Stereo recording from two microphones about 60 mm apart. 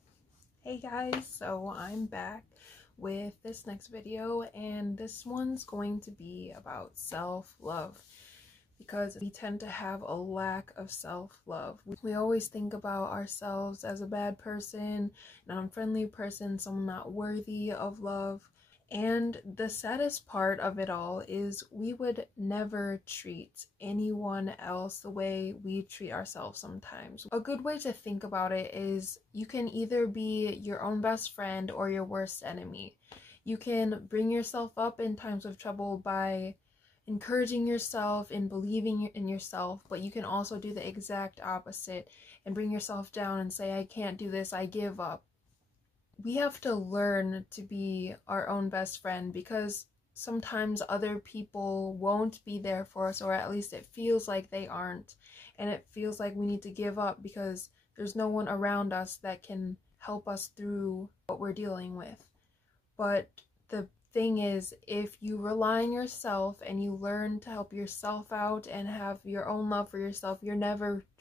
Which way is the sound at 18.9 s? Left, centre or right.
Left.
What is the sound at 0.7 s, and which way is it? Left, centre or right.
Speech, left.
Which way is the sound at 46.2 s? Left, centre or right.
Left.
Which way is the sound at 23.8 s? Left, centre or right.
Left.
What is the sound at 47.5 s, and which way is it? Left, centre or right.
Speech, left.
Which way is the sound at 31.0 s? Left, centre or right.
Left.